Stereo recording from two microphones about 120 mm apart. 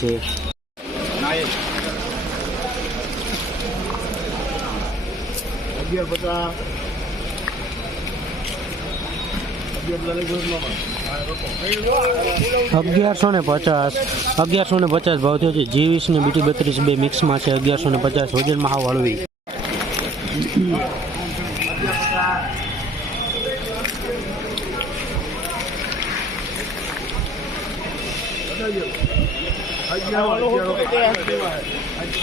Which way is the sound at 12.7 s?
50° right (ahead or behind).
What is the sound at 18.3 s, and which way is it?
Speech, 35° right (ahead or behind).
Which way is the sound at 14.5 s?
55° right (ahead or behind).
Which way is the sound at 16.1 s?
65° right (ahead or behind).